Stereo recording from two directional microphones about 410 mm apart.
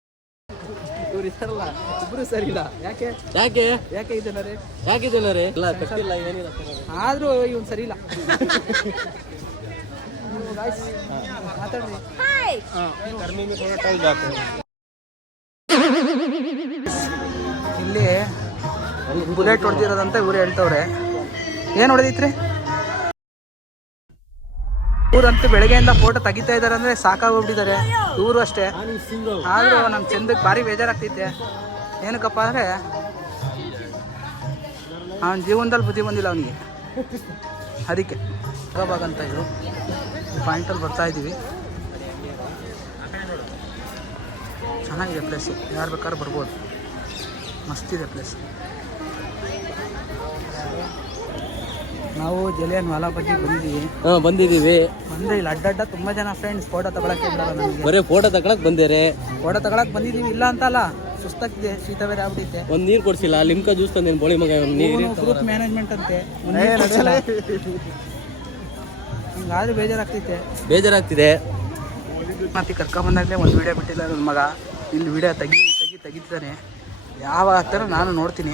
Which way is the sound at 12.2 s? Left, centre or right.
Centre.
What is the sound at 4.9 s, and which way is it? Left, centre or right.
Speech, centre.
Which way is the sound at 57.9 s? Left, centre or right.
Centre.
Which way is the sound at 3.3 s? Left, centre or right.
Centre.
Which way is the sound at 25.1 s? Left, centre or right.
Centre.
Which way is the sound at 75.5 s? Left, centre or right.
Centre.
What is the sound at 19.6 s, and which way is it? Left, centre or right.
Speech, centre.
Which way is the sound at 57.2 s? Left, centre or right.
Centre.